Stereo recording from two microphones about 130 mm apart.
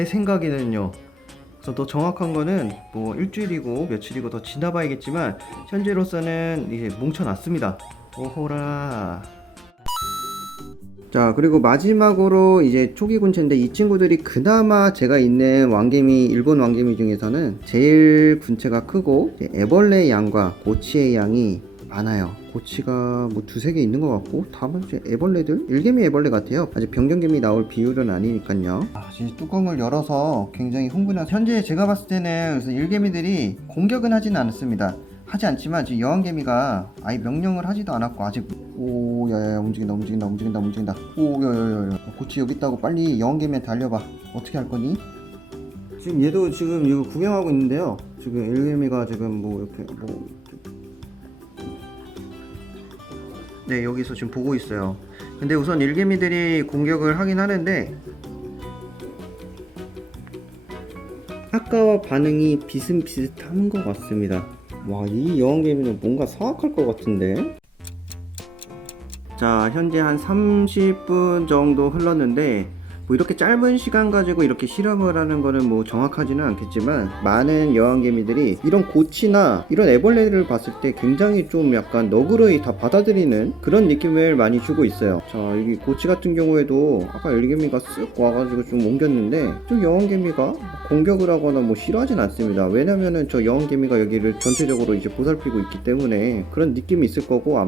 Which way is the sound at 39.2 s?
35° right (ahead or behind).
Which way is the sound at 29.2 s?
15° right (ahead or behind).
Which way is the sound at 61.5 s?
10° right (ahead or behind).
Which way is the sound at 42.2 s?
35° right (ahead or behind).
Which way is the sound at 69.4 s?
70° right (ahead or behind).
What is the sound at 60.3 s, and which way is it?
Music, centre (ahead or behind).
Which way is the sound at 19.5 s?
35° right (ahead or behind).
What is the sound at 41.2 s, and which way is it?
Speech, 15° right (ahead or behind).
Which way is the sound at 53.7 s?
5° right (ahead or behind).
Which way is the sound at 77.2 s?
40° right (ahead or behind).